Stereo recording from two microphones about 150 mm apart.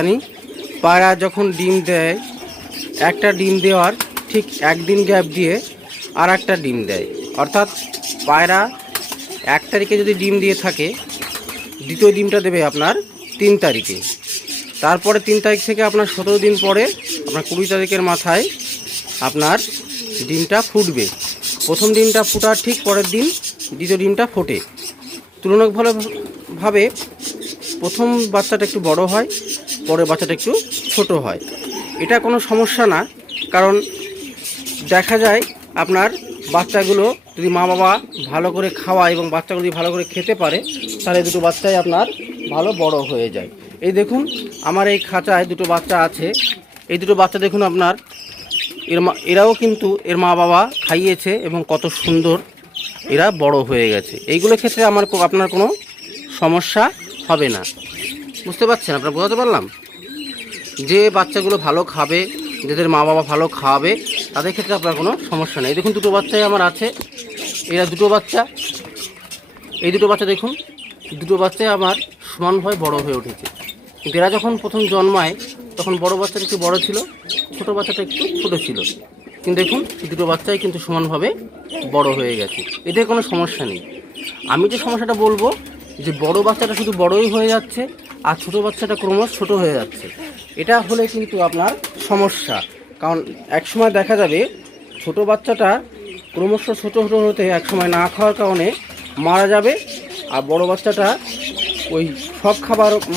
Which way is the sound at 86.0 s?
25° right (ahead or behind).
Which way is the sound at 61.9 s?
10° right (ahead or behind).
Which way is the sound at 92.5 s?
Centre (ahead or behind).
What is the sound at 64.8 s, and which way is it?
Speech, 5° right (ahead or behind).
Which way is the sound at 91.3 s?
30° right (ahead or behind).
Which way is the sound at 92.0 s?
15° right (ahead or behind).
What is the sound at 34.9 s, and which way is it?
Speech, 5° right (ahead or behind).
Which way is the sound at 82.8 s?
10° right (ahead or behind).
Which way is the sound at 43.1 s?
10° left (ahead or behind).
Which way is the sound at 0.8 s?
5° right (ahead or behind).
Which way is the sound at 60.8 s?
15° right (ahead or behind).